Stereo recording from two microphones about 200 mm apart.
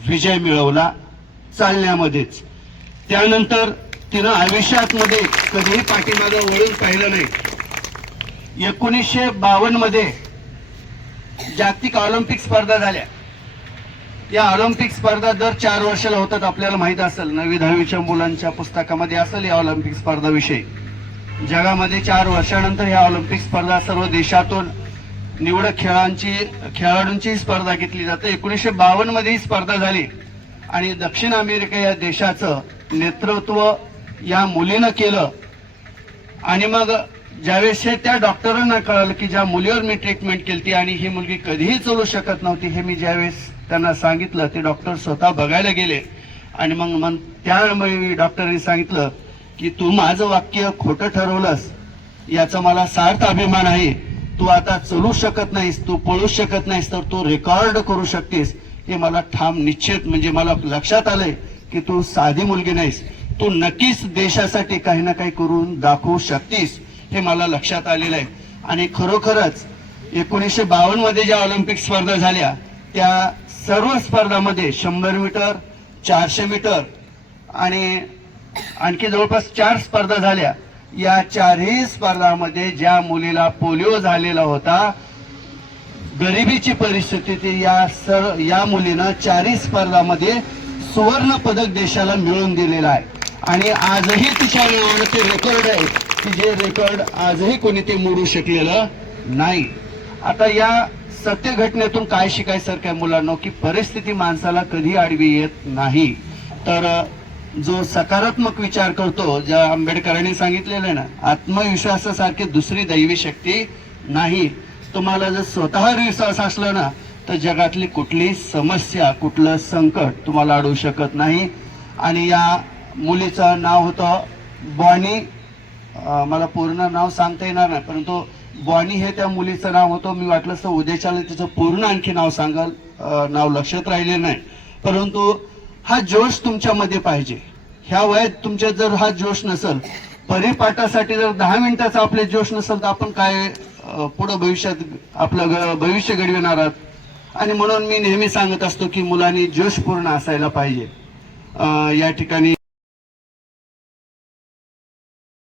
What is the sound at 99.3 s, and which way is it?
Speech, 10° right (ahead or behind).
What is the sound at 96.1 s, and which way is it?
A man's voice, 40° right (ahead or behind).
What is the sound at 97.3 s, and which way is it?
A man's voice, 60° right (ahead or behind).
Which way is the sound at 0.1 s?
10° left (ahead or behind).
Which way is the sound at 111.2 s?
10° left (ahead or behind).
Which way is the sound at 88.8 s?
15° left (ahead or behind).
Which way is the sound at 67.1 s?
5° left (ahead or behind).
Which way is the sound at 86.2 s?
10° left (ahead or behind).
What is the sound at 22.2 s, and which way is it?
A man's voice, 10° left (ahead or behind).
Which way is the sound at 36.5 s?
5° left (ahead or behind).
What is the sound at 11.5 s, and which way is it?
Speech, 10° left (ahead or behind).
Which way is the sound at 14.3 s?
Centre (ahead or behind).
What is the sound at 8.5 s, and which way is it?
Speech, 10° left (ahead or behind).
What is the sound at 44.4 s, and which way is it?
A man's voice, 10° left (ahead or behind).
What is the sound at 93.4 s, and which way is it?
A man's voice, 5° left (ahead or behind).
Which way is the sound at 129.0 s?
10° left (ahead or behind).